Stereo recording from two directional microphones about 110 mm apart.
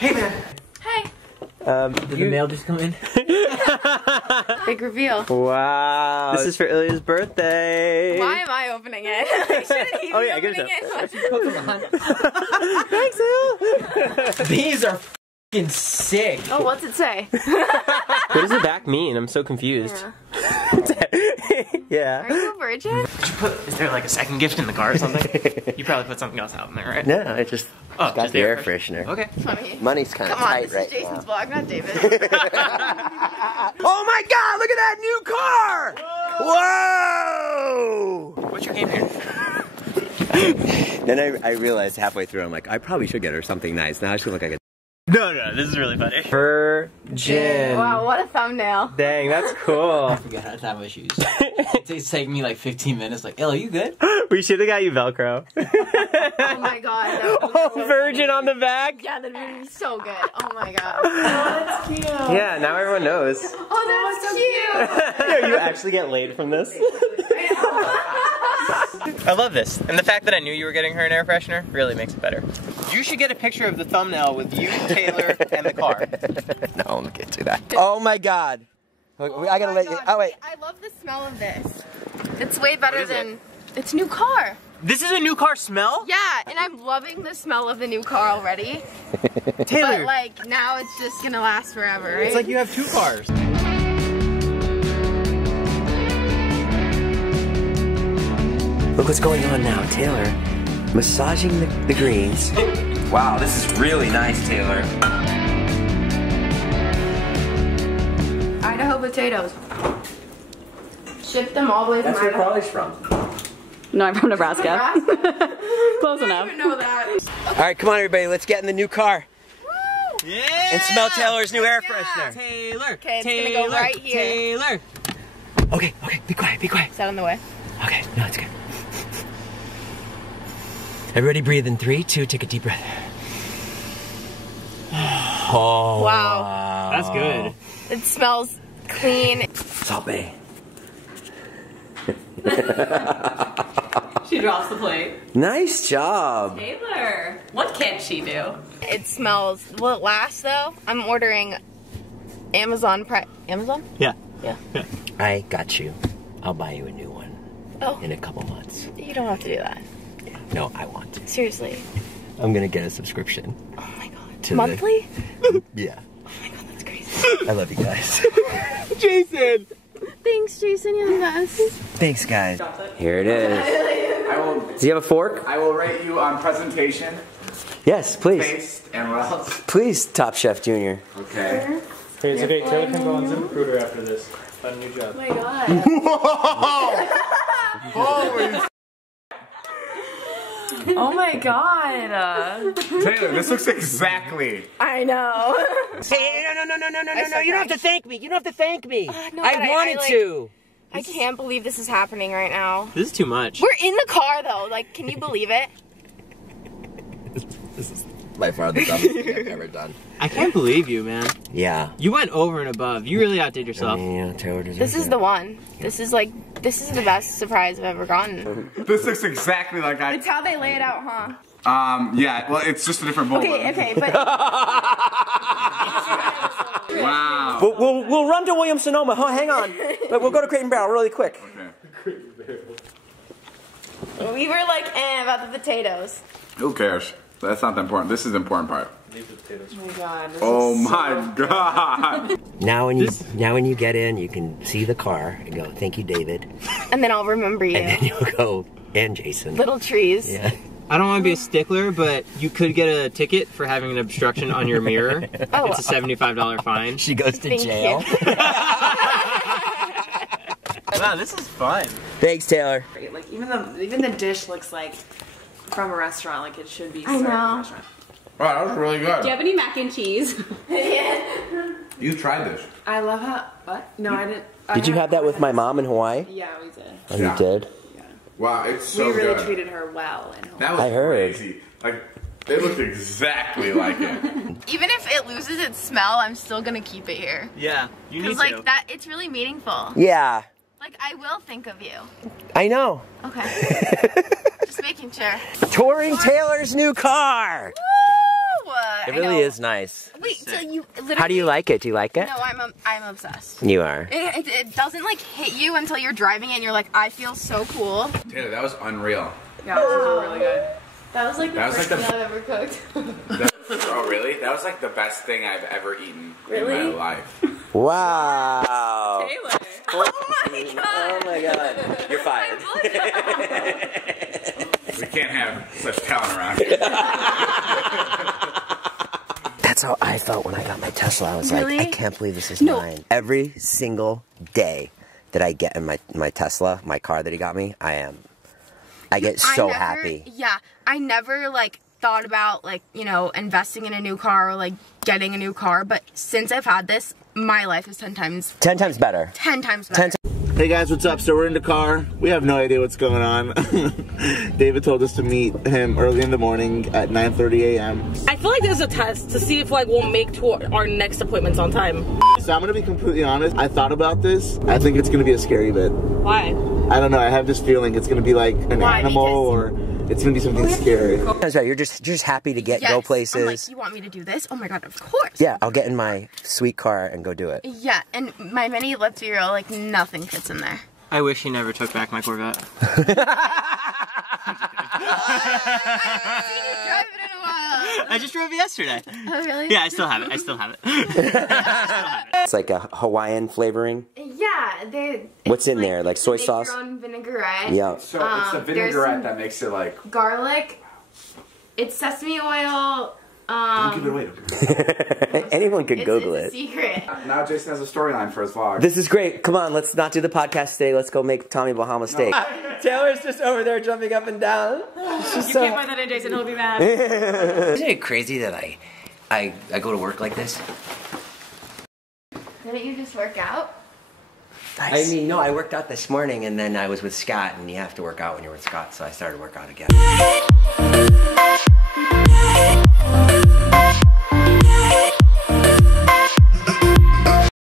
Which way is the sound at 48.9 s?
10° right (ahead or behind).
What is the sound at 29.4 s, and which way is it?
Snicker, 35° left (ahead or behind).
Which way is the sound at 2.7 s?
40° right (ahead or behind).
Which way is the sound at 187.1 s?
35° left (ahead or behind).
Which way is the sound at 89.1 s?
30° right (ahead or behind).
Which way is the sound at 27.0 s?
15° left (ahead or behind).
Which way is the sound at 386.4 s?
50° right (ahead or behind).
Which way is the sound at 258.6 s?
15° right (ahead or behind).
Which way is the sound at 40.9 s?
20° right (ahead or behind).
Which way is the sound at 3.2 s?
45° right (ahead or behind).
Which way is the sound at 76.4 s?
20° right (ahead or behind).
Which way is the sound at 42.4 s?
15° left (ahead or behind).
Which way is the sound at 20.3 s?
45° right (ahead or behind).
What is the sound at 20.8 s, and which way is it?
Speech, 25° left (ahead or behind).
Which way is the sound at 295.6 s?
15° right (ahead or behind).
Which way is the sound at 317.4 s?
15° right (ahead or behind).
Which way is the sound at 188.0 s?
Centre (ahead or behind).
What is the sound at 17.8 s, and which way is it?
Speech, 30° left (ahead or behind).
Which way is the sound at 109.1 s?
Centre (ahead or behind).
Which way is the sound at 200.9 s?
15° left (ahead or behind).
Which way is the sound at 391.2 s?
40° right (ahead or behind).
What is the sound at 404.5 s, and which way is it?
Speech, 25° right (ahead or behind).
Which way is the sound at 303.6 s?
5° right (ahead or behind).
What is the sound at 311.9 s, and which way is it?
A man's voice, 20° left (ahead or behind).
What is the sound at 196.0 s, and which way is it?
Speech, 15° right (ahead or behind).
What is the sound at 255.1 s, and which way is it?
Speech, 20° right (ahead or behind).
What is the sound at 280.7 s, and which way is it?
Speech, 55° right (ahead or behind).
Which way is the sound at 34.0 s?
5° left (ahead or behind).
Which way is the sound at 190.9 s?
25° right (ahead or behind).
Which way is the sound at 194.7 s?
20° left (ahead or behind).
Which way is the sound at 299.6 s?
5° left (ahead or behind).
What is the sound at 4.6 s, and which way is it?
A woman's voice, 5° left (ahead or behind).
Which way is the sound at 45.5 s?
15° right (ahead or behind).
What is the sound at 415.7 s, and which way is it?
Speech, 20° left (ahead or behind).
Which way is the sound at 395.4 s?
45° right (ahead or behind).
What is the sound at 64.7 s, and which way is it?
Speech, 15° left (ahead or behind).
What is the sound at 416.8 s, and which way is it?
A woman's voice, 40° left (ahead or behind).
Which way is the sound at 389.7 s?
Centre (ahead or behind).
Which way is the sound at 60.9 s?
15° left (ahead or behind).